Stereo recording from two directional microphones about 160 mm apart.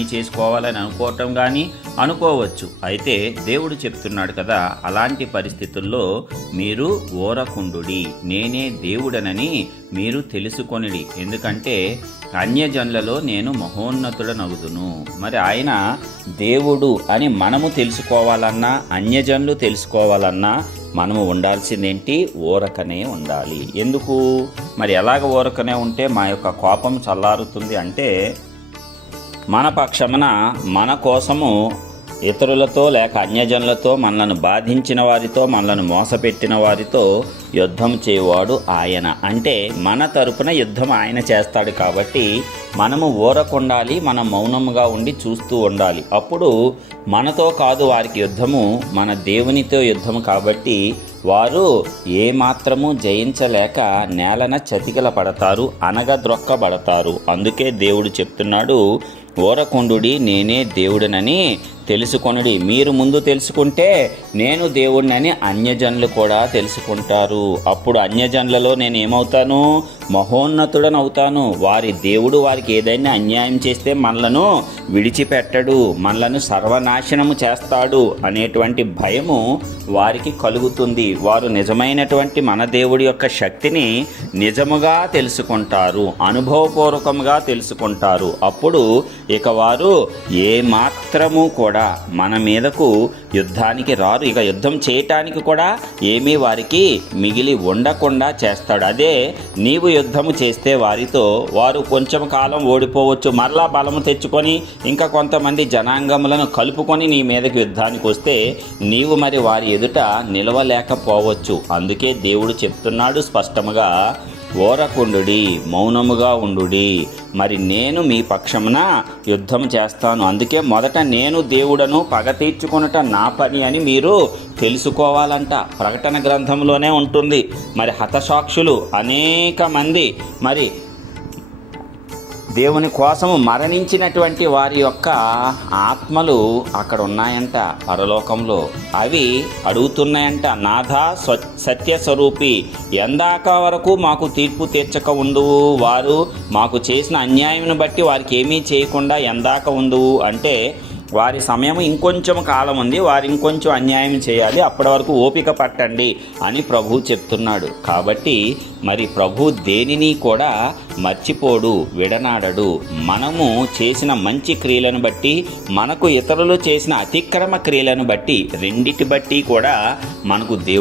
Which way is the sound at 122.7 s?
30° right (ahead or behind).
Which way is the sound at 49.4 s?
30° right (ahead or behind).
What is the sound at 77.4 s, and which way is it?
Speech, 40° right (ahead or behind).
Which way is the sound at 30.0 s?
50° right (ahead or behind).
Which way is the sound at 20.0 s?
65° right (ahead or behind).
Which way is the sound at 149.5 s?
40° right (ahead or behind).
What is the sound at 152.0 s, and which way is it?
Speech, 5° left (ahead or behind).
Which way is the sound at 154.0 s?
55° right (ahead or behind).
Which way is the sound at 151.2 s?
15° right (ahead or behind).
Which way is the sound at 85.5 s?
50° right (ahead or behind).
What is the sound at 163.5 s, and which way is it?
Speech, 35° right (ahead or behind).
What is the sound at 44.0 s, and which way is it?
Speech, 45° right (ahead or behind).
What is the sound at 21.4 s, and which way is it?
Speech, 50° right (ahead or behind).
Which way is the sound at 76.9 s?
55° right (ahead or behind).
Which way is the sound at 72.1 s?
50° right (ahead or behind).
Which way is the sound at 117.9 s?
45° right (ahead or behind).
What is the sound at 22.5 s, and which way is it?
Speech, 35° right (ahead or behind).